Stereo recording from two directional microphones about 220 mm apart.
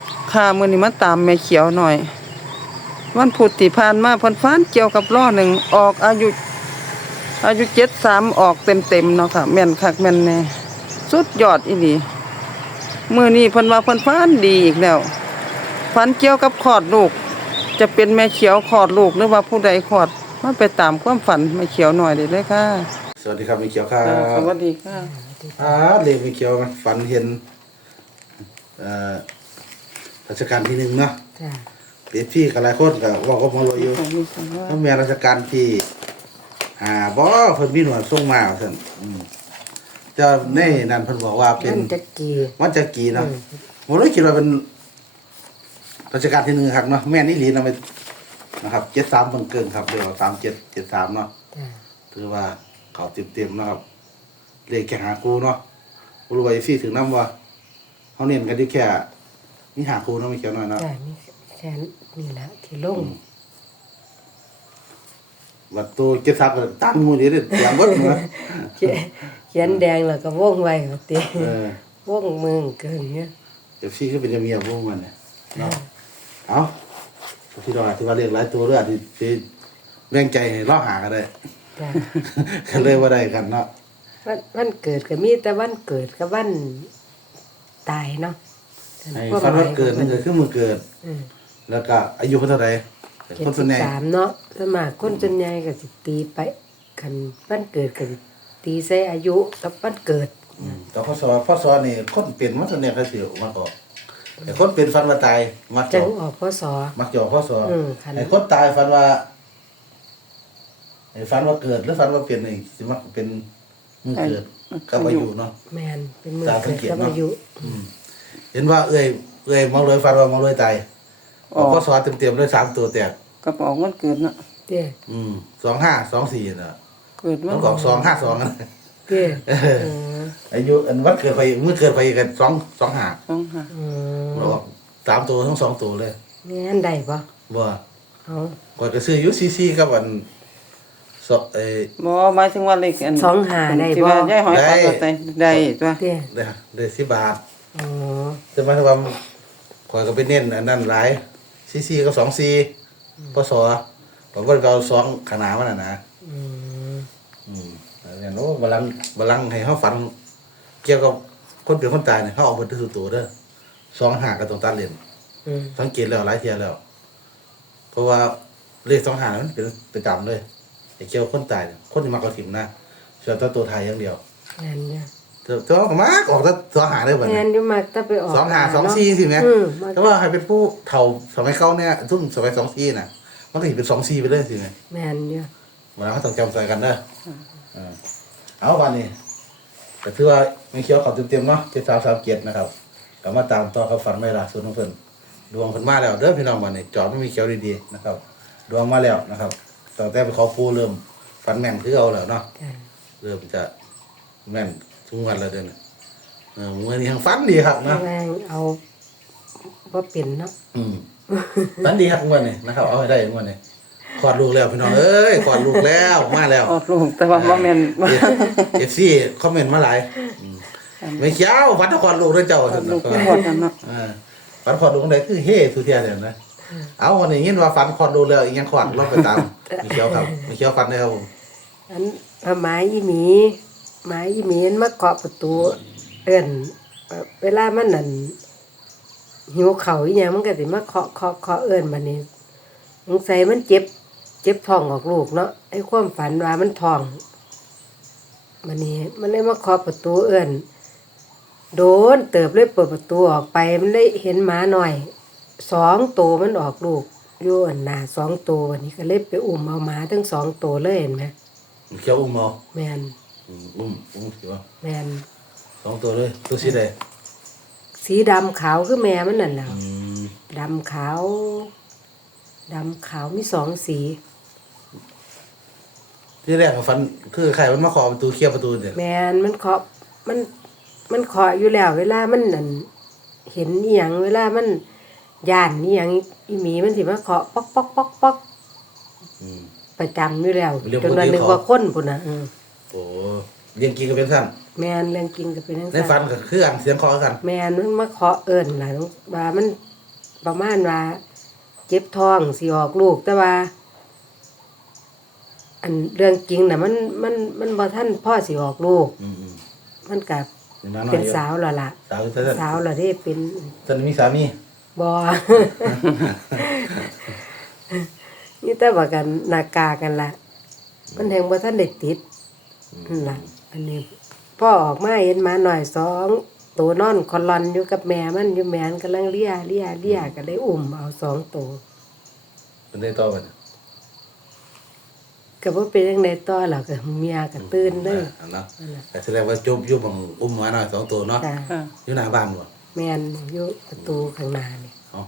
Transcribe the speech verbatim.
ค่ะมื้อนี้มาตามแม่เขียวหน่อยวันพุธที่ผ่านมาเพิ่นฝันเกี่ยวกับล้อหนึ่งออกอายุอายุเจ็ดสิบสามออกเต็มๆเนาะค่ะแม่นคักแม่นแน่สุดยอดอีหลีมื้อนี้เพิ่นว่าเพิ่นฝันดีอีกแล้วฝันเกี่ยวกับคลอดลูกจะเป็นแม่เขียวคลอดลูกหรือว่าผู้ใดคลอดมาไปตามความฝันแม่เขียวหน่อยได้เลยค่ะสวัสดีครับแม่เขียวค่ะสวัสดีค่ะอ่าเลขแม่เขียวฝันเห็นเอ่อราชการที่หนึ่งเนาะจ้ะเด็กพี่กับหลายคนก็บอกก็มาลอยอยู่ถ้าแม่ราชการที่อ่าบ่เพิ่นมีหน่วยส่งมาซั่นอืมเจ้าในนั้นเพิ่นบอกว่าเป็นมันจักรีมันจักรีเนาะผมเลยคิดว่าเป็นราชการที่หนึ่งครับเนาะแม่นอีหลีนำไปนะครับเจ็ดสิบสามเบิ่งเกินครับเดี๋ยวสามเจ็ด เจ็ดสิบสามเนาะจ้ะถือว่าเขาเต็มๆนะครับเลขแค่หาคู่เนาะบ่รู้ว่าสิถึงนำว่าเฮาเน้นกันที่แค่มีหาคู่เนาะไม่เกี่ยวน้อยเนาะจ้ะมีแค่นี่แหละที่ลงวัดตัวเจ็ดสิบสามก็ตั้งหมู่นี่เด้อเตรียมเบิดเนาะเขียนแดงแล้วก็วงไว้ว่าติเออวงมึงเกินเนี่ยเดี๋ยวพี่คือเป็นเมียวงมันเนี่ยเนาะเอ้าพี่ดอยที่ว่าเรียกหลายตัวด้วยอาจสิแบ่งใจให้รอหาก็ได้จ้ะก็เลยบ่ได้กันเนาะวันวันเกิดก็มีแต่วันเกิดกับวันตายเนาะไอ้ฝันวันเกิดมันเกิดคือมื้อเกิดอือแล้วก็อายุเพิ่นเท่าใดคนส่วนใหญ่เจ็ดสิบสามเนาะส่วนมากคนส่วนใหญ่ก็สิตีไปคันวันเกิดก็สิตีใส่อายุกับวันเกิดอืมแต่พศพศนี่คนเป็นมันส่วนใหญ่ก็สิมาออกแต่คนเป็นฝันว่าตายมักจะออกพศมักจะออกพศอือไอ้คนตายฝันว่าไอ้ฝันว่าเกิดหรือฝันว่าเปลี่ยนนี่สิมักเป็นมื้อเกิดกับอายุเนาะแม่นเป็นมื้อเกิดกับอายุอืมเห็นว่าเอ้ยเอ้ยมองเลยฝันว่ามองเลยตายออกพศเต็มๆเลยสามตัวแตกก็ออกวันเกิดน่ะเด้อืมสองห้า สองสี่น่ะเกิดมันออกสองห้าสองน่ะเด้เอออายุอันวันเกิดไปมื้อเกิดไปกันสอง สองห้า สองห้าอืมออกสามตัวทั้งสองตัวเลยแม่นได้บ่บ่เอ้าก็จะซื้ออยู่ซีซีกับอันสเอ้บ่หมายถึงว่าเลขอันสองห้าได้บ่ที่ว่ายายหอยปัดได้ได้ตัวได้ได้สิบบาทอ๋อแต่หมายถึงว่าข่อยก็ไปเน้นอันนั้นหลายซีซีก็สองสี่พศผมก็เอาสองขนาดมันน่ะนะอืมอืมแล้วโน้บลังบลังให้เฮาฝันเกี่ยวกับคนเป็นคนตายนี่เฮาเอาเบิดทุกตัวเด้อสองห้าก็ต้องตัดเล่นอืมสังเกตแล้วหลายเที่ยแล้วเพราะว่าเลขสองห้ามันเป็นประจำเลยไอ้เกี่ยวคนตายคนที่มักเอาถิ่มนะ เสือตัวไทยอย่างเดียวแม่นเนี่ยตัวเขามากออกตัวหาได้แบบนี้แม่นอยู่มากถ้าไปออกสองหาสองซีสิเนี่ยแต่ว่าใครเป็นผู้เฒ่าสมัยเขาเนี่ยทุ่มสมัยสองซีน่ะมันก็เห็นเป็นสองซีไปเลยสิเนี่ยแม่นเนี่ยเวลาเขาต้องจำใส่กันเด้อเอาวันนี้แต่ถือว่าไม่เคี้ยวเขาเต็มๆเนาะเจ็ดสามสามเจ็ดนะครับกลับมาตามต่อเขาฝันไม่ล่ะส่วนของเพิ่นดวงเพิ่นมาแล้วเด้อพี่น้องวันนี้จอดไม่มีเคี้ยวดีๆนะครับดวงมาแล้วนะครับตั้งแต่ไปขอปูเริ่มฝันแม่นคือเอาแล้วเนาะเริ่มจะแม่นทุกวันแล้วเด้อเออมื้อนี้ทางฝันดีครับนะเอาบ่เป็นเนาะอืมฝันดีครับวันนี้นะครับเอาให้ได้วันนี้ขอดลูกแล้วพี่น้องเอ้ยขอดลูกแล้วมาแล้วขอดลูกแต่ว่าบ่แม่น เอฟ ซี คอมเมนต์มาหลายไม่เขียวฝันขอดลูกด้วยเจ้าซั่นเนาะเออฝันขอดลูกจังได๋คือเฮ้สุเที่ยเนี่ยนะเอาวันนี้ยินว่าฝันขอดลูกแล้วอีหยังขอดลองไปตามไม่เขียวครับไม่เขียวฝันได้ครับผมอันหมาอีหมีหมาอีหมีมันมาเคาะประตูเอิ้นเวลามันนั่นหิวข้าวอีหยังมันก็สิมาเคาะเคาะเคาะเอิ้นบัดนี้สงสัยมันเจ็บเจ็บท้องออกลูกเนาะไอ้ความฝันว่ามันท้องบัดนี้มันเลยมาเคาะประตูเอิ้นโดนเติบเลยเปิดประตูออกไปมันได้เห็นหมาหน่อยสองตัวมันออกลูกอยู่อันหน้าสองตัววันนี้ก็เลยไปอุ้มเอาหมาทั้งสองตัวเลยเห็นไหมเขียวอุ้มเอาแม่นอุ้มอุ้มเขียวแม่นสองตัวเลยตัวสีใดสีดำขาวคือแม่มันนั่นแหละดำขาวดำขาวมีสองสีที่แรกของฟันคือใครมันมาเคาะประตูเคลียร์ประตูเดี๋ยวแม่นมันเคาะมันมันเคาะอยู่แล้วเวลามันนั่นเห็นอีหยังเวลามันย่านนี่หยังอีหมีมันสิมาเคาะป๊อกป๊อกป๊อกป๊อกประจำอยู่แล้วจนวันนึงว่าคนพุ่นน่ะโอ้เลี้ยงกินก็เป็นซั่นแม่นเลี้ยงกินก็เป็นซั่นในฝันก็คืออันเสียงเคาะกันแม่นมันมาเคาะเอิ้นน่ะว่ามันประมาณว่าเจ็บท้องสิออกลูกแต่ว่าอันเรื่องจริงน่ะมันมันมันบ่ทันพ่อสิออกลูกมันก็เป็นสาวแล้วล่ะสาวสาวแล้วเด้เป็นซั่นมีสามีบ่นี่แต่ว่ากันหน้ากากกันล่ะมันแฮงบ่ทันได้ติดนั่นล่ะอันนี้พ่อออกมาเห็นหมาหน่อยสองตัวนอนคอนลอนอยู่กับแม่มันอยู่แม่นกำลังเลียเลียเลียก็เลยอุ้มเอาสองตัวเป็นได้ต่อกันก็บ่เป็นจังได๋ต่อล่ะก็เมียก็ตื่นเลยเนาะแต่แสดงว่าจบอยู่บังอุ้มหมาหน่อยสองตัวเนาะอยู่หน้าบ้านบ่แม่นอยู่ประตูข้างหน้านี่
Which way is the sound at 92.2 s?
55° right (ahead or behind).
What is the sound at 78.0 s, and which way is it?
Speech, 50° right (ahead or behind).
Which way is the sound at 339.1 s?
50° right (ahead or behind).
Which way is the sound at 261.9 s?
55° right (ahead or behind).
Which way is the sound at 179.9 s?
50° right (ahead or behind).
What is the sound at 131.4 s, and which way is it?
Speech, 50° right (ahead or behind).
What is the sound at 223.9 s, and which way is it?
Speech, 50° right (ahead or behind).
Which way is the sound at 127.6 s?
50° right (ahead or behind).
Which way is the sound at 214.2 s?
55° right (ahead or behind).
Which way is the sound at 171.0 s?
50° right (ahead or behind).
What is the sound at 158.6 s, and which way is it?
Speech, 50° right (ahead or behind).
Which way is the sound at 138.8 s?
50° right (ahead or behind).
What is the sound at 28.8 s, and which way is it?
Speech, 50° right (ahead or behind).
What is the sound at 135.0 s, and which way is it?
Speech, 50° right (ahead or behind).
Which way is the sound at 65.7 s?
50° right (ahead or behind).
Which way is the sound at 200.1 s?
55° right (ahead or behind).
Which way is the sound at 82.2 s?
50° right (ahead or behind).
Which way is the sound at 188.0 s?
35° right (ahead or behind).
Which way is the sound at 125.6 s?
50° right (ahead or behind).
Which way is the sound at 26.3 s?
50° right (ahead or behind).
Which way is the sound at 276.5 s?
50° right (ahead or behind).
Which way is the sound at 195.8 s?
50° right (ahead or behind).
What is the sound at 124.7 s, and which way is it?
Cricket, 5° left (ahead or behind).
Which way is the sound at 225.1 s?
55° right (ahead or behind).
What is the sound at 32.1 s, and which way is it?
Speech, 50° right (ahead or behind).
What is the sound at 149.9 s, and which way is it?
Speech, 50° right (ahead or behind).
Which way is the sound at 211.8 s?
50° right (ahead or behind).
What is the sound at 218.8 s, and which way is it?
Speech, 55° right (ahead or behind).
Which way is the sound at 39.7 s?
50° right (ahead or behind).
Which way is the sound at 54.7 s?
50° right (ahead or behind).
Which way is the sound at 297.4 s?
5° left (ahead or behind).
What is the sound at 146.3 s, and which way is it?
Speech, 50° right (ahead or behind).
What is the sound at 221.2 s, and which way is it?
Speech, 50° right (ahead or behind).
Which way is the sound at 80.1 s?
50° right (ahead or behind).